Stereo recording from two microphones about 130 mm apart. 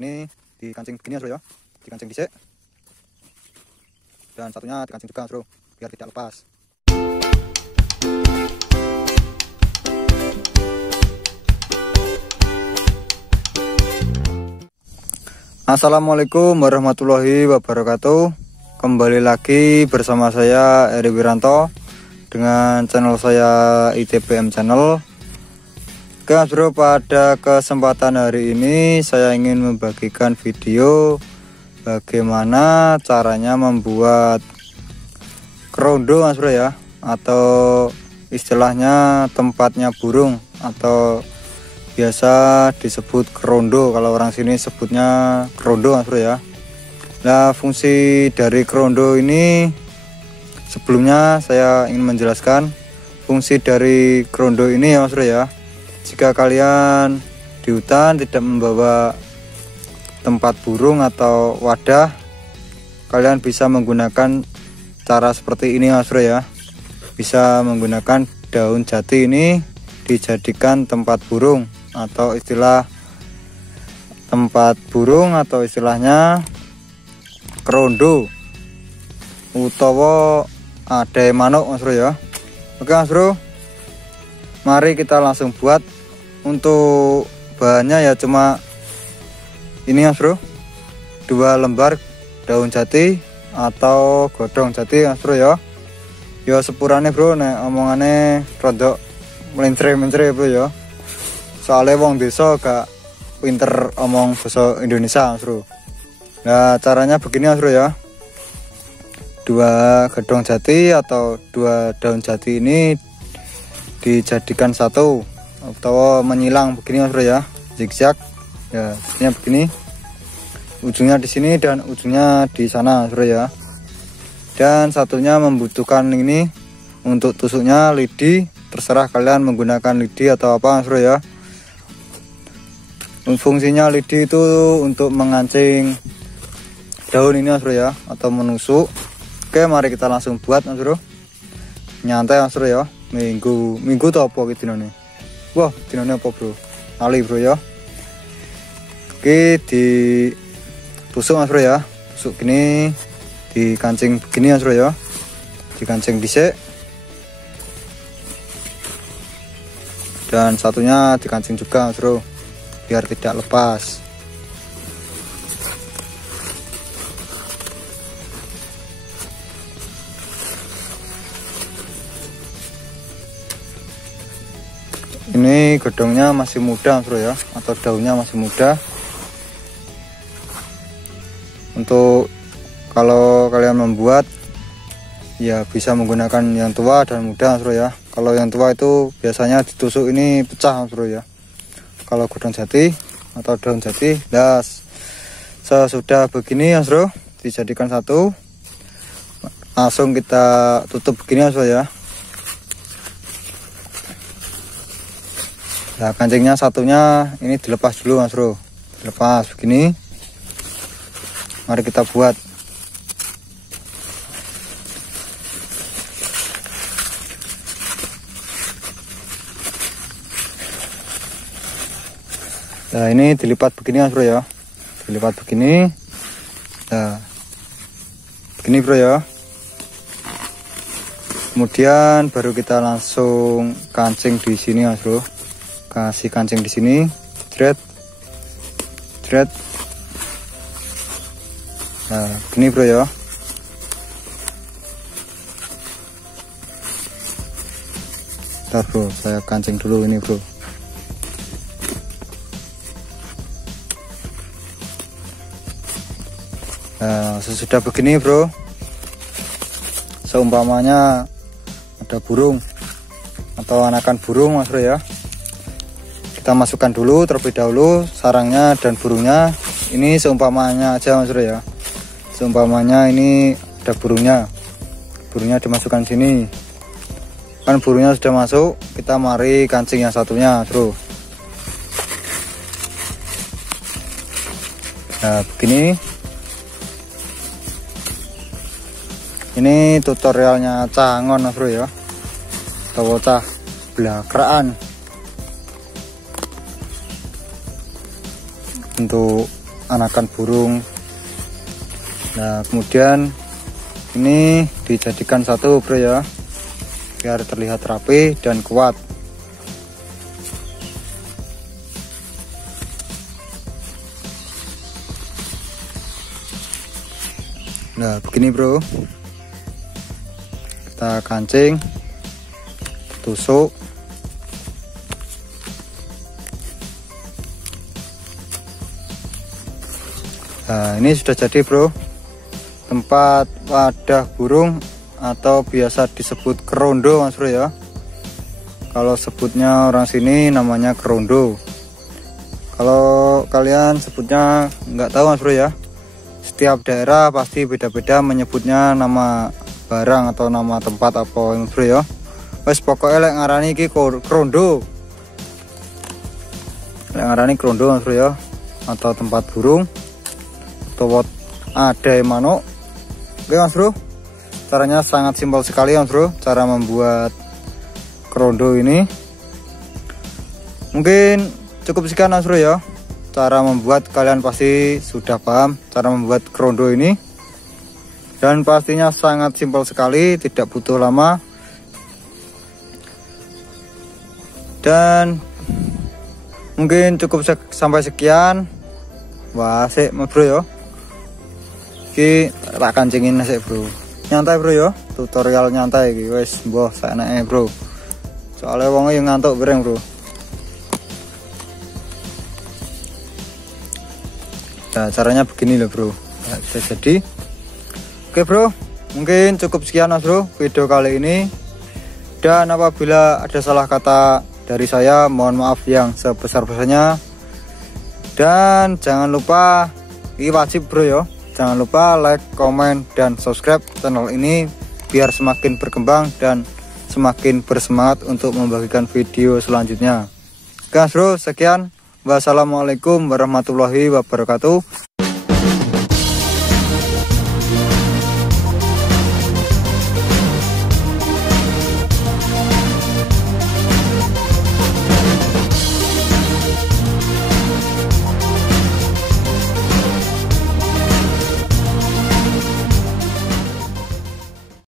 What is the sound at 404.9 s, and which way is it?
Speech, 5° left (ahead or behind).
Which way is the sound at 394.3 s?
20° right (ahead or behind).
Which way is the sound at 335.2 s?
5° left (ahead or behind).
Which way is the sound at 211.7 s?
Centre (ahead or behind).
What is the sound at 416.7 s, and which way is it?
Speech, centre (ahead or behind).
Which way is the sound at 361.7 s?
15° left (ahead or behind).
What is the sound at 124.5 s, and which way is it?
Speech, centre (ahead or behind).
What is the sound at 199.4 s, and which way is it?
Speech, centre (ahead or behind).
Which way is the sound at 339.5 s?
10° left (ahead or behind).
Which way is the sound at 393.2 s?
Centre (ahead or behind).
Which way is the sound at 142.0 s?
5° left (ahead or behind).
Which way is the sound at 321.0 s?
5° left (ahead or behind).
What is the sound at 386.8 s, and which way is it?
A man's voice, centre (ahead or behind).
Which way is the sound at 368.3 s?
10° left (ahead or behind).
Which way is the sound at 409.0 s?
Centre (ahead or behind).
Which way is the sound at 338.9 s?
10° left (ahead or behind).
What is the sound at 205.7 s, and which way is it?
Speech, centre (ahead or behind).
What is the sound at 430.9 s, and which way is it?
Speech, centre (ahead or behind).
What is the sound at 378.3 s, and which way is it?
Speech, 10° left (ahead or behind).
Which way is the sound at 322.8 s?
Centre (ahead or behind).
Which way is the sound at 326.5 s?
Centre (ahead or behind).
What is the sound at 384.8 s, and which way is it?
A man's voice, 5° left (ahead or behind).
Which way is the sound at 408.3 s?
10° left (ahead or behind).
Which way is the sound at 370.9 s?
Centre (ahead or behind).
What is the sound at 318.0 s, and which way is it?
Speech, 65° right (ahead or behind).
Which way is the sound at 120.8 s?
5° left (ahead or behind).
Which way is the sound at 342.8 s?
25° right (ahead or behind).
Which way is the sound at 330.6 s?
5° left (ahead or behind).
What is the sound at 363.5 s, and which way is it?
Speech, 20° left (ahead or behind).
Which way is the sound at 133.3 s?
Centre (ahead or behind).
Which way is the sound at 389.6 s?
20° left (ahead or behind).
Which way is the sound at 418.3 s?
10° left (ahead or behind).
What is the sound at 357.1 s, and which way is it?
Speech, 15° left (ahead or behind).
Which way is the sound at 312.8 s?
5° left (ahead or behind).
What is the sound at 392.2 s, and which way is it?
A man's voice, 5° left (ahead or behind).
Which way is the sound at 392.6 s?
15° right (ahead or behind).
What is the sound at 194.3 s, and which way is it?
Speech, centre (ahead or behind).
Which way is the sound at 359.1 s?
10° left (ahead or behind).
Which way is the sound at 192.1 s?
Centre (ahead or behind).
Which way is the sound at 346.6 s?
5° left (ahead or behind).